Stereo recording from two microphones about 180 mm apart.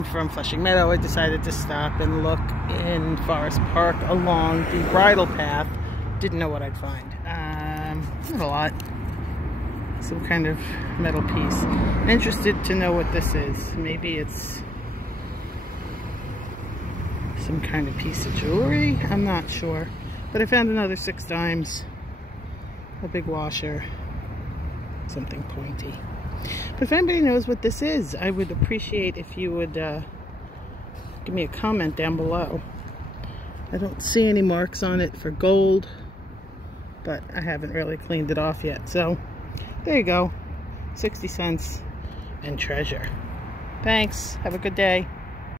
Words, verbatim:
From Flushing Meadow, I decided to stop and look in Forest Park along the bridle path. Didn't know what I'd find. Um, not a lot. Some kind of metal piece. Interested to know what this is. Maybe it's some kind of piece of jewelry. I'm not sure. But I found another six dimes. A big washer. Something pointy. But if anybody knows what this is, I would appreciate if you would uh, give me a comment down below. I don't see any marks on it for gold, but I haven't really cleaned it off yet. So there you go, sixty cents and treasure. Thanks, have a good day.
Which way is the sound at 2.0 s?
15° left (ahead or behind).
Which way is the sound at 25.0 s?
15° left (ahead or behind).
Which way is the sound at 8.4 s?
10° left (ahead or behind).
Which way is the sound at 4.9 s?
10° left (ahead or behind).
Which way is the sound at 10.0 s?
10° left (ahead or behind).